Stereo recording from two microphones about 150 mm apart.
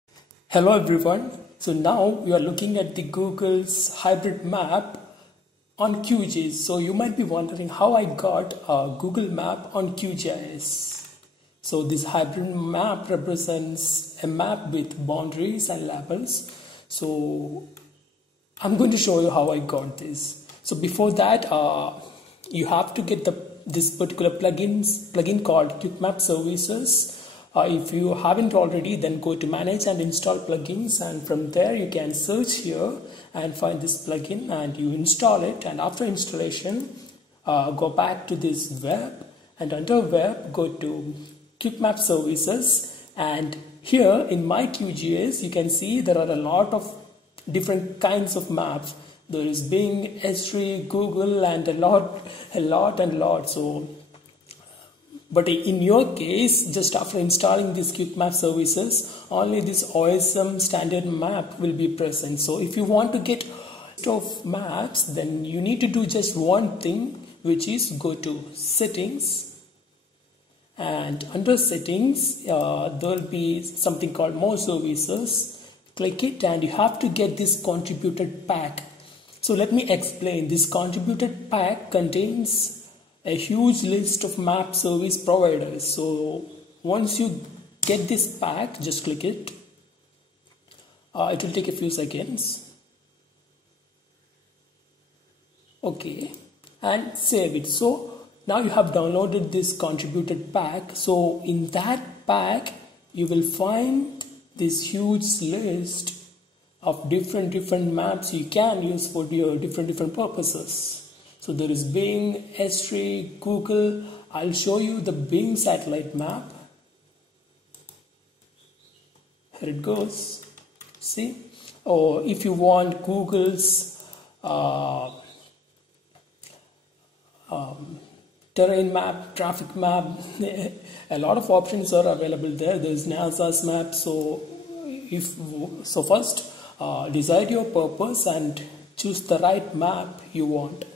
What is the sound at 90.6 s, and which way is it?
Speech, 35° left (ahead or behind).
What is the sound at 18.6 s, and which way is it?
A man's voice, 30° left (ahead or behind).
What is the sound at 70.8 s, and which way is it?
A woman's voice, 35° left (ahead or behind).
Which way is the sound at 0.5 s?
35° left (ahead or behind).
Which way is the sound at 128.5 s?
40° left (ahead or behind).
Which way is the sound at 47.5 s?
30° left (ahead or behind).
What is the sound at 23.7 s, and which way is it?
A man's voice, 40° left (ahead or behind).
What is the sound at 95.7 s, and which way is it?
A woman's voice, 35° left (ahead or behind).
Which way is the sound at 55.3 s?
40° left (ahead or behind).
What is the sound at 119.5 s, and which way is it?
A woman's voice, 35° left (ahead or behind).